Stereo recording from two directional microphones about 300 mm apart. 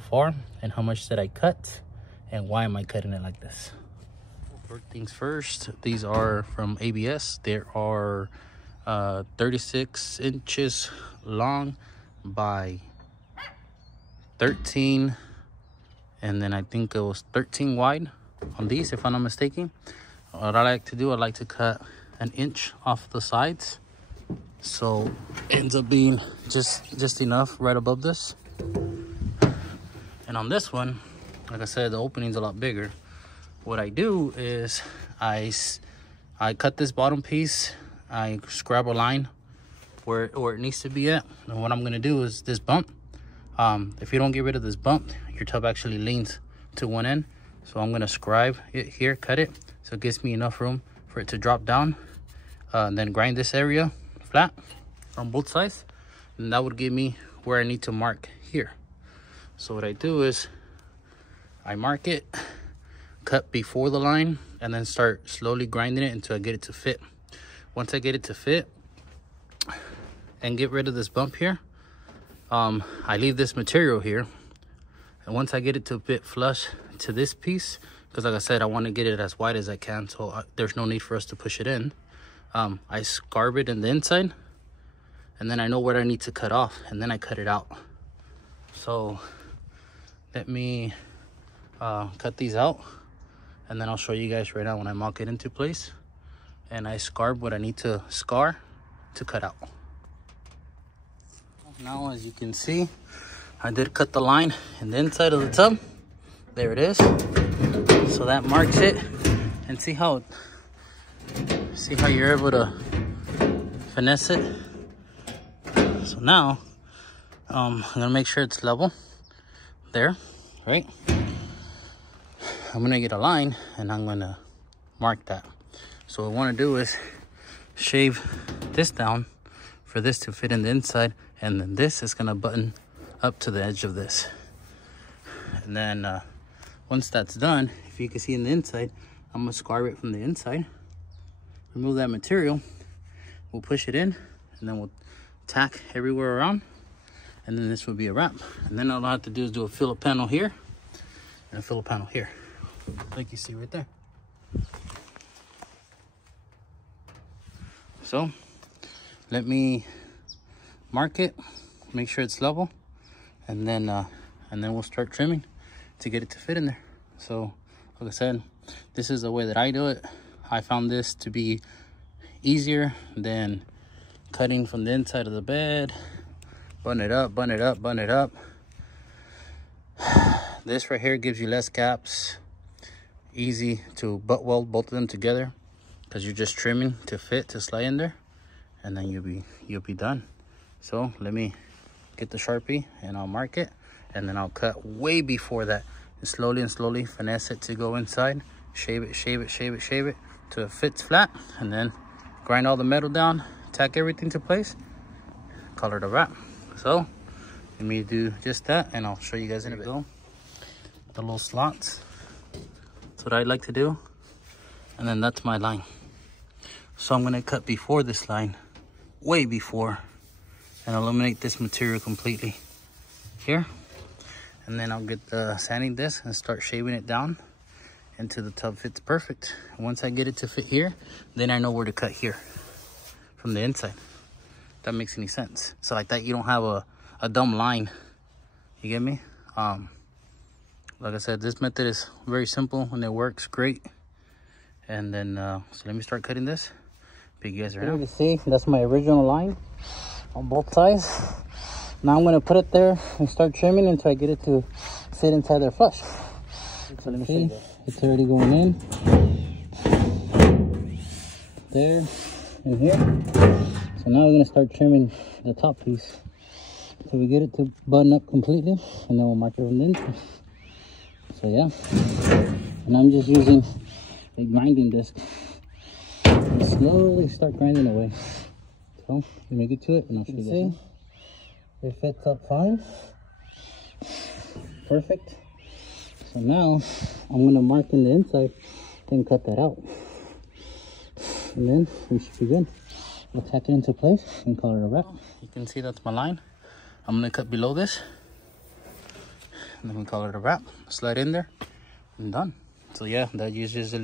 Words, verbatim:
far and how much did I cut and why am I cutting it like this. First things first, these are from A B S. There are uh, thirty-six inches long by thirteen, and then I think it was thirteen wide on these, if I'm not mistaken. What I like to do, I like to cut an inch off the sides, so it ends up being just just enough right above this. And on this one, like I said, the opening's a lot bigger. What I do is I I cut this bottom piece, I scrub a line where where it needs to be at, and what I'm gonna do is this bump. Um, if you don't get rid of this bump, your tub actually leans to one end. So I'm gonna scribe it here, cut it, so it gives me enough room for it to drop down. Uh, and then grind this area flat on both sides, and that would give me where I need to mark here. So what I do is I mark it, cut before the line, and then start slowly grinding it until I get it to fit. Once I get it to fit and get rid of this bump here, um, I leave this material here. And once I get it to fit flush to this piece, because like I said, I want to get it as wide as I can, so I, there's no need for us to push it in. Um, I scarb it in the inside, and then I know where I need to cut off, and then I cut it out. So let me uh, cut these out, and then I'll show you guys right now when I mock it into place. And I scarb what I need to scar to cut out. Now, as you can see, I did cut the line in the inside of the tub. There it is. So that marks it, and see how see how you're able to finesse it. So now um, I'm gonna make sure it's level there, right? I'm gonna get a line and I'm gonna mark that. So what I want to do is shave this down for this to fit in the inside, and then this is gonna button up to the edge of this. And then uh, once that's done, if you can see in the inside, I'm gonna scarb it from the inside, remove that material, we'll push it in, and then we'll tack everywhere around, and then this will be a wrap. And then all I have to do is do a filler panel here and a filler panel here, like you see right there. So let me mark it, make sure it's level, and then uh, and then we'll start trimming to get it to fit in there. So like I said, this is the way that I do it. I found this to be easier than cutting from the inside of the bed. Button it up, button it up, button it up. This right here gives you less gaps. Easy to butt weld both of them together because you're just trimming to fit to slide in there, and then you'll be you'll be done. So let me get the Sharpie and I'll mark it, and then I'll cut way before that. And slowly and slowly finesse it to go inside. Shave it, shave it, shave it, shave it till it fits flat, and then grind all the metal down, tack everything to place, call it a wrap. So let me do just that, and I'll show you guys in a bit. The little slots, that's what I like to do, and then that's my line. So I'm gonna cut before this line, way before, and eliminate this material completely here, and then I'll get the sanding disc and start shaving it down until the tub fits perfect. Once I get it to fit here, then I know where to cut here from the inside. If that makes any sense. So like that, you don't have a, a dumb line. You get me? Um, like I said, this method is very simple and it works great. And then, uh, so let me start cutting this. Big guys right now. You can see, that's my original line on both sides. Now I'm gonna put it there and start trimming until I get it to sit inside there flush. So let me see, it's already going in. There, and here. So now we're gonna start trimming the top piece. So we get it to button up completely, and then we'll mark it from the inside. So yeah, and I'm just using a grinding disc. And slowly start grinding away. So you make it to it, and I'll show you. See, it fits up fine. Perfect. So now I'm gonna mark in the inside, then cut that out, and then we should be good. We'll tack it into place and call it a wrap. You can see that's my line. I'm gonna cut below this, and then we call it a wrap. Slide in there, and done. So yeah, that uses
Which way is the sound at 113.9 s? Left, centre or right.
Centre.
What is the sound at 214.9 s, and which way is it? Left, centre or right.
Speech, centre.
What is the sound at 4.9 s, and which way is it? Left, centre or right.
Speech, centre.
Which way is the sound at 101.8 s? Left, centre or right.
Centre.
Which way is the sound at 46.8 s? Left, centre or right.
Centre.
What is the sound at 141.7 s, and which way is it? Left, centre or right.
Speech, centre.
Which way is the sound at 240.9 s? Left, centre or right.
Centre.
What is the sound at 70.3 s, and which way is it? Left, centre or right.
Speech, centre.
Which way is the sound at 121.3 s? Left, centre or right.
Centre.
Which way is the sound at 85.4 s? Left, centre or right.
Centre.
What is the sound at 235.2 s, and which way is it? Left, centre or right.
Speech, centre.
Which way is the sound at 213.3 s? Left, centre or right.
Centre.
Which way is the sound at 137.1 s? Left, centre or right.
Centre.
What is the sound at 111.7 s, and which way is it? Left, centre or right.
Speech, centre.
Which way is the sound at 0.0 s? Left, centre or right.
Centre.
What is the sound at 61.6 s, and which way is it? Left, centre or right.
Speech, centre.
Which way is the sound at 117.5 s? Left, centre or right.
Left.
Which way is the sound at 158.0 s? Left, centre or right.
Centre.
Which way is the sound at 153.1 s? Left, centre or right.
Centre.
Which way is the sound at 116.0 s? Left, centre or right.
Left.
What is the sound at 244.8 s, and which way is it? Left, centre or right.
Speech, centre.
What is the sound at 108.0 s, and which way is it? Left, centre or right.
Speech, centre.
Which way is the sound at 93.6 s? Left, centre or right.
Centre.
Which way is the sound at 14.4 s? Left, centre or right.
Centre.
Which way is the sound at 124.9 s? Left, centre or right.
Centre.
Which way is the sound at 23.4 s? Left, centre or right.
Centre.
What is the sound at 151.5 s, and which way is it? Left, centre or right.
Speech, centre.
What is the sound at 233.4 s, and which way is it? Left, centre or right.
Speech, centre.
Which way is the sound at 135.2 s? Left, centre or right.
Centre.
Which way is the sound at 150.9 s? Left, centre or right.
Centre.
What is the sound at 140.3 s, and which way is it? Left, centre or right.
Speech, centre.